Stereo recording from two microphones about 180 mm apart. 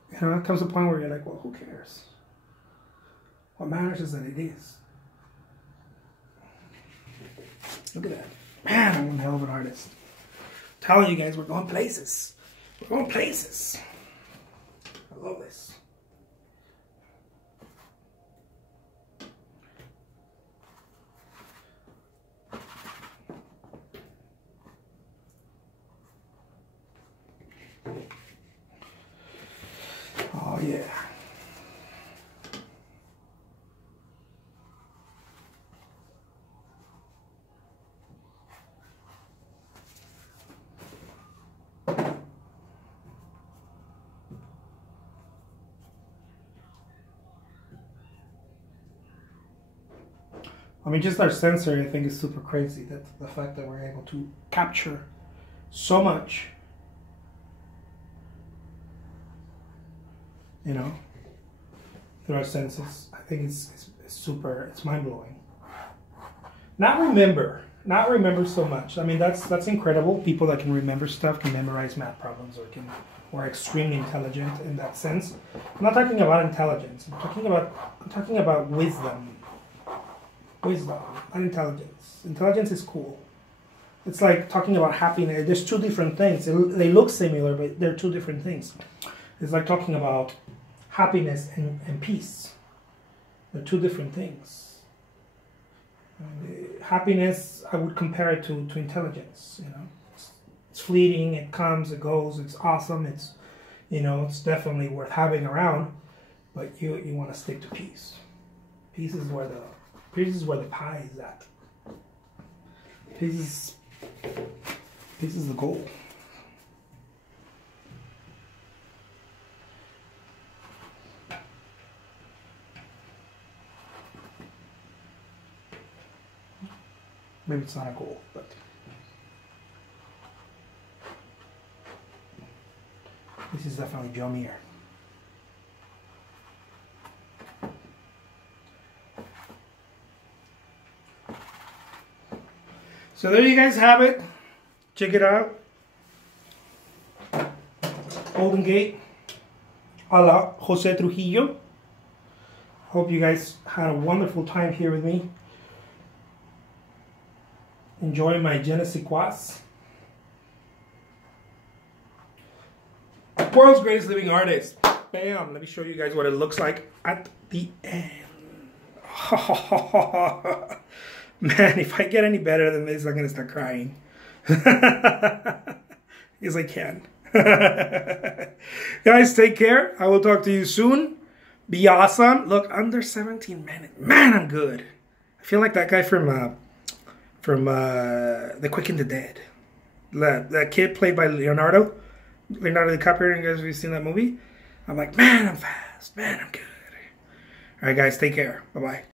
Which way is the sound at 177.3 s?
Centre (ahead or behind).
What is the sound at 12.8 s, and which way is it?
Speech, 55° left (ahead or behind).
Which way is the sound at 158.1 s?
30° left (ahead or behind).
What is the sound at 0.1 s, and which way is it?
Speech, 30° left (ahead or behind).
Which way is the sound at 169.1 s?
Centre (ahead or behind).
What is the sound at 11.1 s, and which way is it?
Speech, 25° left (ahead or behind).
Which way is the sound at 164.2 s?
55° left (ahead or behind).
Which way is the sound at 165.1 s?
25° left (ahead or behind).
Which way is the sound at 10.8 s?
45° left (ahead or behind).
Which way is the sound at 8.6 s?
40° left (ahead or behind).